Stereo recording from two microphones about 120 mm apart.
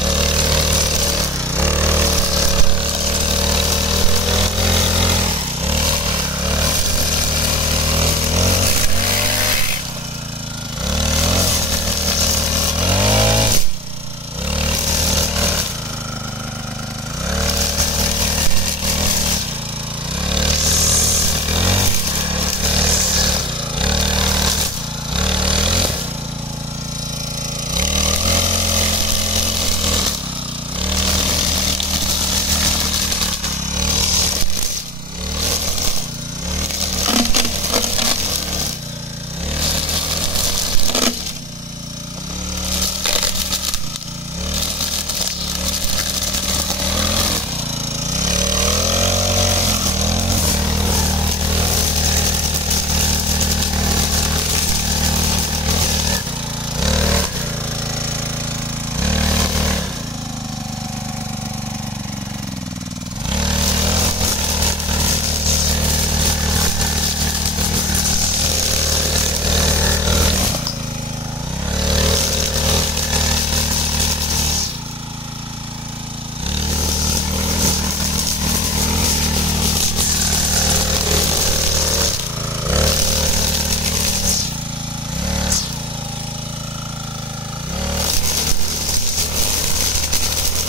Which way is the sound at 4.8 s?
45° right (ahead or behind).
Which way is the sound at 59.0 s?
20° right (ahead or behind).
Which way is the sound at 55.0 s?
30° right (ahead or behind).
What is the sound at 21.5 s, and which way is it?
Vehicle, 50° right (ahead or behind).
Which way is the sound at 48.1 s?
90° right.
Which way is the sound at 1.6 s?
20° right (ahead or behind).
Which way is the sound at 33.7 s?
90° right.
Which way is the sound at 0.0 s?
40° right (ahead or behind).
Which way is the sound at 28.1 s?
90° right.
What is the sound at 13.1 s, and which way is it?
Vehicle, 40° right (ahead or behind).